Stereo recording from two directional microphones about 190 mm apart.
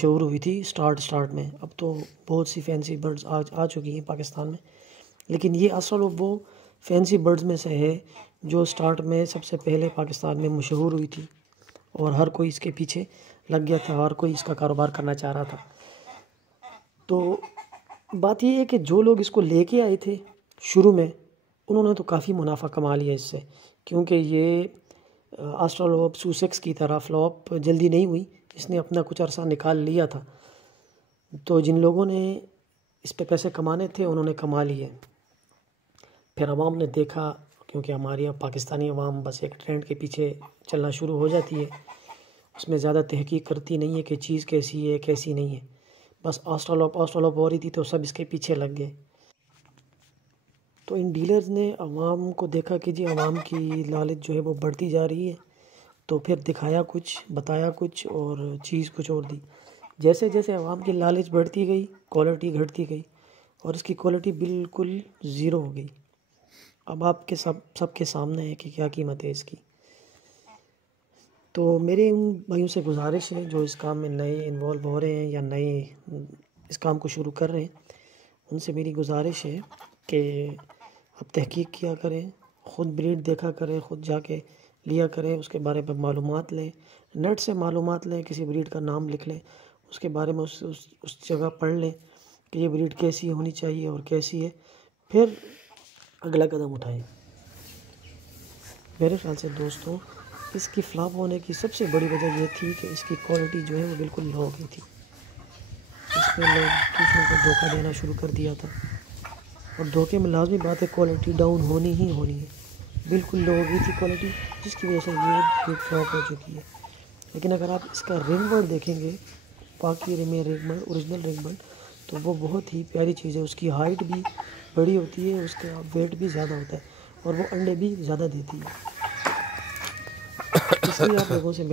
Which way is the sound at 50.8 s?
30° right (ahead or behind).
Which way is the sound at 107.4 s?
35° right (ahead or behind).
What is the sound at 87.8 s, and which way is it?
Speech, 35° right (ahead or behind).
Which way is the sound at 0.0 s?
35° right (ahead or behind).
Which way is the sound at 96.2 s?
30° right (ahead or behind).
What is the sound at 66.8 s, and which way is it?
Speech, 35° right (ahead or behind).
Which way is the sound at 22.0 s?
30° right (ahead or behind).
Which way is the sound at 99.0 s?
35° right (ahead or behind).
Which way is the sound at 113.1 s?
35° right (ahead or behind).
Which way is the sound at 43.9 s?
30° right (ahead or behind).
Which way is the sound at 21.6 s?
30° right (ahead or behind).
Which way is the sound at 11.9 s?
40° right (ahead or behind).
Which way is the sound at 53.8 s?
35° right (ahead or behind).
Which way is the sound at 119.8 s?
30° right (ahead or behind).